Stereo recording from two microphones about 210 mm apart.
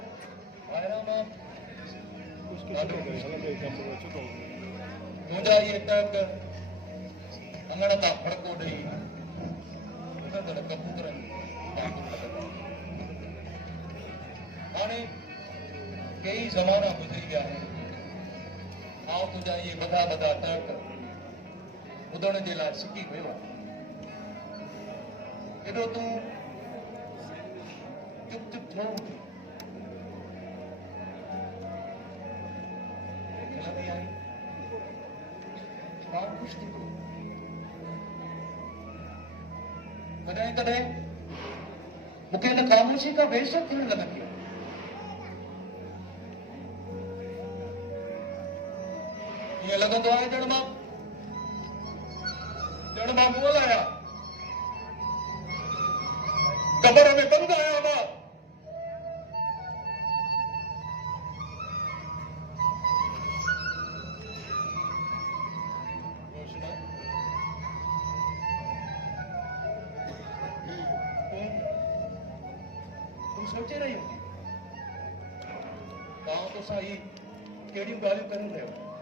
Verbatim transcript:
दूजा जी तक अंगड़ का फड़को दी कबूतर हाँ कई जमाना गुजरी गया है आओ तुझा ये बदा बदा तक उदण जे लाइ सिकी वियो एॾो तूं चुप चुप थियो खिलंदी आई मां ख़ुशि थी पियो कॾहिं कॾहिं मूंखे हिन ख़ामोशी खां वहशत थियण लॻंदी आहे ईअं लॻंदो आहे ॼण मां ॼण मां मुअल आहियां कबर में बंद आया मां तुम सोचे रही होगी गांव तो साई केड़ी गालियों कर रहे हो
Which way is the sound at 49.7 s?
50° right (ahead or behind).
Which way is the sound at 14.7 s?
45° right (ahead or behind).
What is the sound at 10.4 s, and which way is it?
Speech, 45° right (ahead or behind).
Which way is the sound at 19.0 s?
45° right (ahead or behind).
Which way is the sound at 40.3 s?
50° right (ahead or behind).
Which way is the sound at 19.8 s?
45° right (ahead or behind).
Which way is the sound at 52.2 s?
50° right (ahead or behind).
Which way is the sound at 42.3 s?
50° right (ahead or behind).